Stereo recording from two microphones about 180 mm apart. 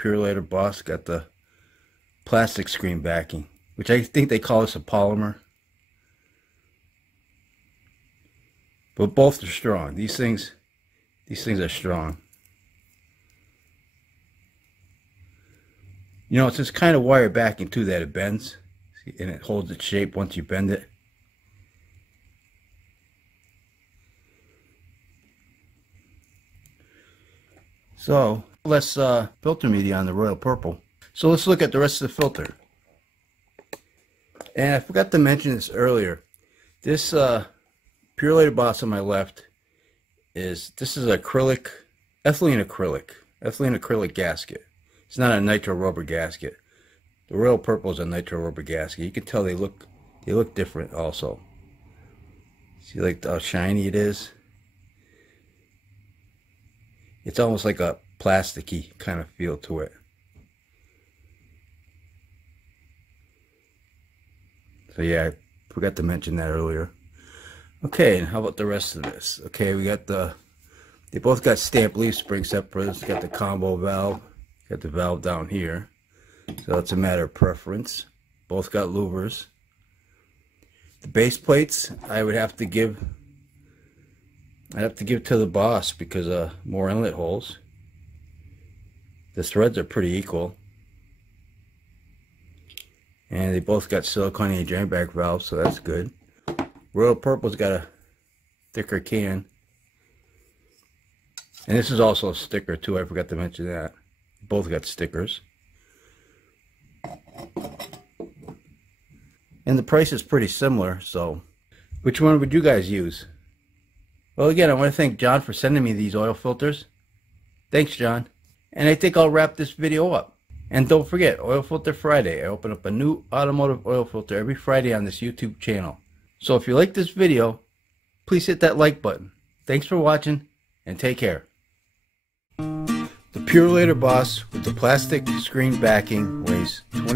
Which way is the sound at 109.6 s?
15° right (ahead or behind).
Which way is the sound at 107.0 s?
20° right (ahead or behind).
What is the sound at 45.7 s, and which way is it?
Speech, 10° right (ahead or behind).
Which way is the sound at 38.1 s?
15° right (ahead or behind).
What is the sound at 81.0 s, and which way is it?
Speech, 15° right (ahead or behind).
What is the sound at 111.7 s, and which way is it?
A man's voice, 5° right (ahead or behind).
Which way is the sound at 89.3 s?
5° right (ahead or behind).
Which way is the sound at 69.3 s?
20° right (ahead or behind).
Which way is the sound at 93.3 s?
5° right (ahead or behind).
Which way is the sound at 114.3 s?
10° right (ahead or behind).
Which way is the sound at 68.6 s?
10° right (ahead or behind).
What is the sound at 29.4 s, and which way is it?
Speech, 25° right (ahead or behind).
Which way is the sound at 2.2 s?
Centre (ahead or behind).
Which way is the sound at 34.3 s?
10° right (ahead or behind).